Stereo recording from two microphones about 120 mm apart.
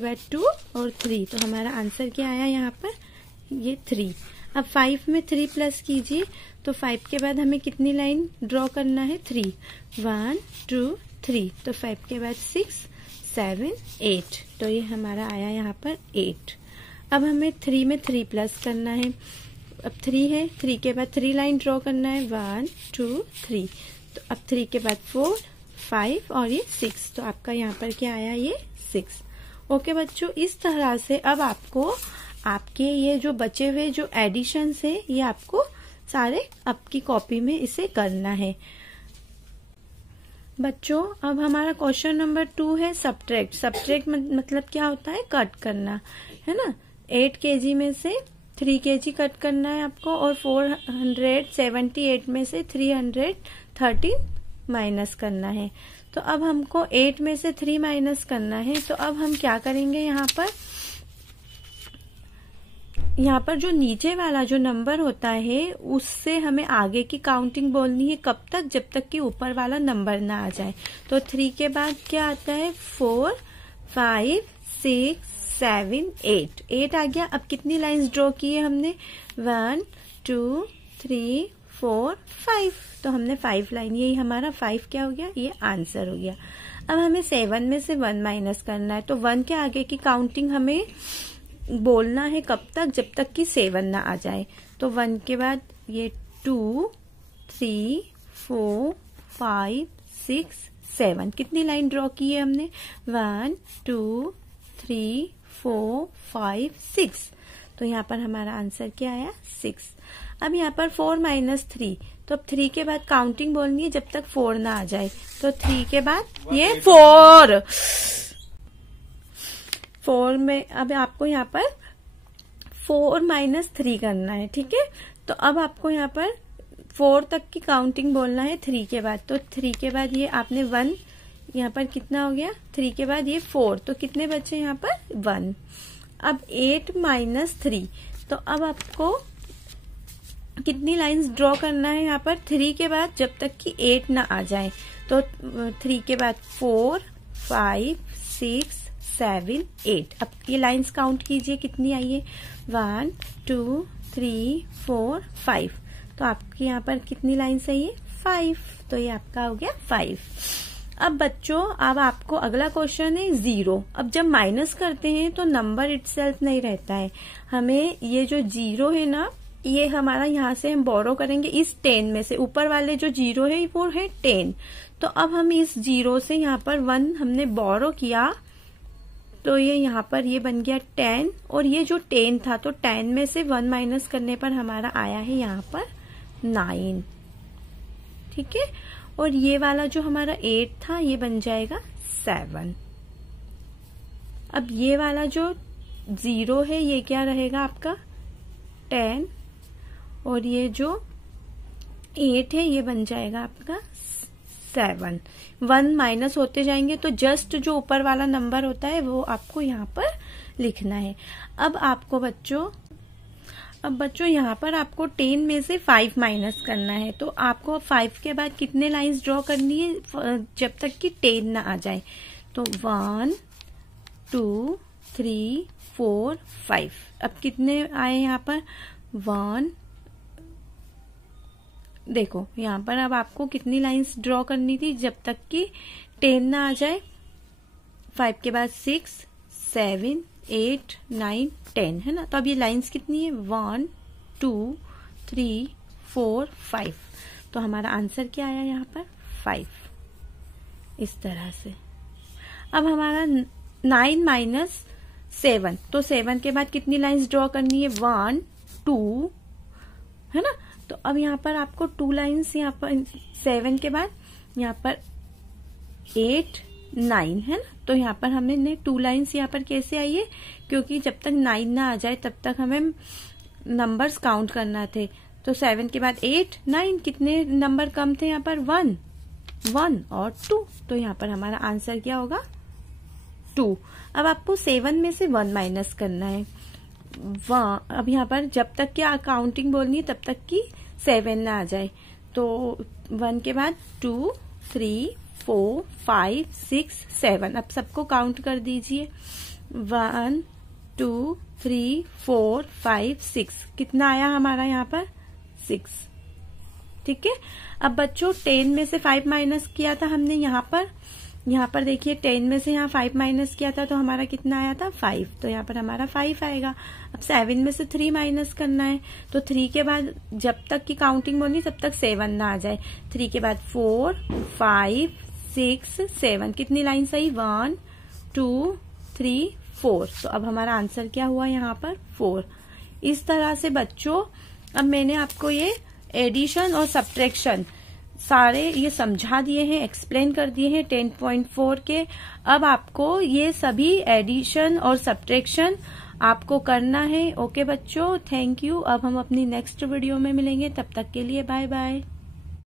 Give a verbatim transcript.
हुआ टू और थ्री, तो हमारा आंसर क्या आया यहाँ पर, ये थ्री। अब फाइव में थ्री प्लस कीजिए, तो फाइव के बाद हमें कितनी लाइन ड्रॉ करना है, थ्री, वन टू थ्री, तो फाइव के बाद सिक्स सेवन एट, तो ये हमारा आया यहाँ पर एट। अब हमें थ्री में थ्री प्लस करना है, अब थ्री है, थ्री के बाद थ्री लाइन ड्रॉ करना है, वन टू थ्री, तो अब थ्री के बाद फोर फाइव और ये सिक्स, तो आपका यहाँ पर क्या आया, ये सिक्स। ओके बच्चों, इस तरह से अब आपको आपके ये जो बचे हुए जो एडिशंस है ये आपको सारे आपकी कॉपी में इसे करना है। बच्चों अब हमारा क्वेश्चन नंबर टू है सब्ट्रैक्ट। सब्ट्रैक्ट मतलब क्या होता है, कट करना, है ना। एट केजी में से थ्री केजी कट करना है आपको, और फोर हंड्रेड सेवेंटी एट में से थ्री हंड्रेड थर्टीन माइनस करना है। तो अब हमको एट में से थ्री माइनस करना है, तो अब हम क्या करेंगे, यहाँ पर यहाँ पर जो नीचे वाला जो नंबर होता है उससे हमें आगे की काउंटिंग बोलनी है, कब तक, जब तक कि ऊपर वाला नंबर ना आ जाए। तो थ्री के बाद क्या आता है, four five six seven eight, eight आ गया। अब कितनी लाइंस ड्रॉ की है हमने, one two three four five, तो हमने फाइव लाइन, यही हमारा फाइव क्या हो गया, ये आंसर हो गया। अब हमें सेवन में से वन माइनस करना है, तो वन के आगे की काउंटिंग हमें बोलना है कब तक, जब तक कि सेवन ना आ जाए। तो वन के बाद ये to three four five six seven, कितनी लाइन ड्रॉ की है हमने, one two three four five six, तो यहाँ पर हमारा आंसर क्या आया, सिक्स। अब यहाँ पर फोर माइनस थ्री, तो अब थ्री के बाद काउंटिंग बोलनी है जब तक फोर ना आ जाए। तो थ्री के बाद ये फोर, फोर में अब आपको यहाँ पर फोर माइनस थ्री करना है, ठीक है। तो अब आपको यहाँ पर फोर तक की काउंटिंग बोलना है थ्री के बाद। तो थ्री के बाद ये आपने वन, यहाँ पर कितना हो गया, थ्री के बाद ये फोर, तो कितने बचे यहाँ पर, वन। अब एट माइनस थ्री, तो अब आपको कितनी लाइंस ड्रॉ करना है यहाँ पर, थ्री के बाद जब तक कि एट ना आ जाए। तो थ्री के बाद four five six seven eight, अब ये लाइंस काउंट कीजिए कितनी आई है, one two three four five, तो आपकी यहाँ पर कितनी लाइंस है, ये फाइव, तो ये आपका हो गया फाइव। अब बच्चों अब आपको अगला क्वेश्चन है जीरो। अब जब माइनस करते हैं तो नंबर इटसेल्फ नहीं रहता है, हमें ये जो जीरो है ना, ये हमारा यहाँ से हम बोरो करेंगे इस टेन में से, ऊपर वाले जो जीरो है वो है टेन। तो अब हम इस जीरो से यहाँ पर वन हमने बोरो किया, तो ये यहाँ पर ये बन गया टेन, और ये जो टेन था तो टेन में से वन माइनस करने पर हमारा आया है यहाँ पर नाइन। ठीक है, और ये वाला जो हमारा एट था ये बन जाएगा सेवन। अब ये वाला जो जीरो है ये क्या रहेगा आपका टेन, और ये जो एट है ये बन जाएगा आपका सेवन। वन माइनस होते जाएंगे तो जस्ट जो ऊपर वाला नंबर होता है वो आपको यहाँ पर लिखना है। अब आपको बच्चों अब बच्चों यहाँ पर आपको टेन में से फाइव माइनस करना है, तो आपको फाइव के बाद कितने लाइंस ड्रॉ करनी है जब तक कि टेन ना आ जाए। तो one two three four five. अब कितने आए यहाँ पर वन, देखो यहाँ पर अब आपको कितनी लाइंस ड्रॉ करनी थी जब तक कि टेन ना आ जाए। फाइव के बाद six seven eight nine ten, है ना। तो अब ये लाइंस कितनी है one two three four five. तो हमारा आंसर क्या आया यहाँ पर फाइव, इस तरह से। अब हमारा नाइन माइनस सेवन, तो सेवन के बाद कितनी लाइंस ड्रॉ करनी है वन टू, है ना। तो अब यहाँ पर आपको टू लाइंस यहाँ पर सेवन के बाद यहाँ पर एट नाइन, है ना। तो यहाँ पर हमने टू लाइंस यहाँ पर कैसे आई है, क्योंकि जब तक नाइन ना आ जाए तब तक हमें नंबर्स काउंट करना थे। तो सेवन के बाद एट नाइन, कितने नंबर कम थे यहाँ पर वन वन और टू। तो यहाँ पर हमारा आंसर क्या होगा टू। अब आपको सेवन में से वन माइनस करना है। अब यहाँ पर जब तक क्या काउंटिंग बोलनी है तब तक कि सेवन ना आ जाए। तो वन के बाद to three four five six seven. अब सबको काउंट कर दीजिए, one two three four five six. कितना आया हमारा यहाँ पर सिक्स। ठीक है, अब बच्चों टेन में से फाइव माइनस किया था हमने यहाँ पर, यहाँ पर देखिए टेन में से यहाँ फाइव माइनस किया था तो हमारा कितना आया था फाइव। तो यहाँ पर हमारा फाइव आएगा। अब सेवन में से थ्री माइनस करना है, तो थ्री के बाद जब तक की काउंटिंग बोलनी तब तक सेवन ना आ जाए। थ्री के बाद फोर फाइव सिक्स सेवन, कितनी lines I one two three four. तो अब हमारा आंसर क्या हुआ यहाँ पर फोर। इस तरह से बच्चों अब मैंने आपको ये एडिशन और सब्ट्रैक्शन सारे ये समझा दिए हैं, एक्सप्लेन कर दिए हैं टेन पॉइंट फोर के। अब आपको ये सभी एडिशन और सब्ट्रैक्शन आपको करना है। ओके बच्चों, थैंक यू। अब हम अपनी नेक्स्ट वीडियो में मिलेंगे, तब तक के लिए बाय बाय।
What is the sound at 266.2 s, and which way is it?
Speech, 15° right (ahead or behind).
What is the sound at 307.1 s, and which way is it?
A woman's voice, 15° right (ahead or behind).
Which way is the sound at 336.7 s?
15° right (ahead or behind).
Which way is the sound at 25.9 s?
10° right (ahead or behind).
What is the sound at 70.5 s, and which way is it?
A woman's voice, 15° right (ahead or behind).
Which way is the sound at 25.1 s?
25° right (ahead or behind).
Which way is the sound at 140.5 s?
15° right (ahead or behind).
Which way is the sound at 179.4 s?
15° right (ahead or behind).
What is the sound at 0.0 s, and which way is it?
Speech, 15° right (ahead or behind).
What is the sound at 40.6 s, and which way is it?
A woman's voice, 15° right (ahead or behind).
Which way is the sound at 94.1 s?
15° right (ahead or behind).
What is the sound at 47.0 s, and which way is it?
A woman's voice, 15° right (ahead or behind).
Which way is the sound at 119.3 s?
15° right (ahead or behind).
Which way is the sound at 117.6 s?
10° right (ahead or behind).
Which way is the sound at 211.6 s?
10° right (ahead or behind).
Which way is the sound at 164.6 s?
15° right (ahead or behind).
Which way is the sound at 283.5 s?
20° right (ahead or behind).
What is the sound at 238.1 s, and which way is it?
A woman's voice, 10° right (ahead or behind).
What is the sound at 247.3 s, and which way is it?
Speech, 15° right (ahead or behind).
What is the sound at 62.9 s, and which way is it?
A woman's voice, 15° right (ahead or behind).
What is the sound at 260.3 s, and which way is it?
Speech, 15° right (ahead or behind).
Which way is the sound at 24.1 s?
15° right (ahead or behind).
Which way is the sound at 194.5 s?
15° right (ahead or behind).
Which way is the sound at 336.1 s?
Centre (ahead or behind).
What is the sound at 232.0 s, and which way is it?
A woman's voice, 15° right (ahead or behind).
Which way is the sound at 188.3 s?
15° right (ahead or behind).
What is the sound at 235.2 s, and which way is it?
A woman's voice, 15° right (ahead or behind).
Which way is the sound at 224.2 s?
10° right (ahead or behind).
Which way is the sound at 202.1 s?
15° right (ahead or behind).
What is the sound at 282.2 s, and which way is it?
Speech, 20° right (ahead or behind).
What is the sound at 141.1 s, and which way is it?
A woman's voice, 15° right (ahead or behind).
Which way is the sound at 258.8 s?
15° right (ahead or behind).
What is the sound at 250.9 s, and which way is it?
A woman's voice, 15° right (ahead or behind).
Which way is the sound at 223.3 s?
Centre (ahead or behind).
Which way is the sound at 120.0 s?
15° right (ahead or behind).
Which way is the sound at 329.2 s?
15° right (ahead or behind).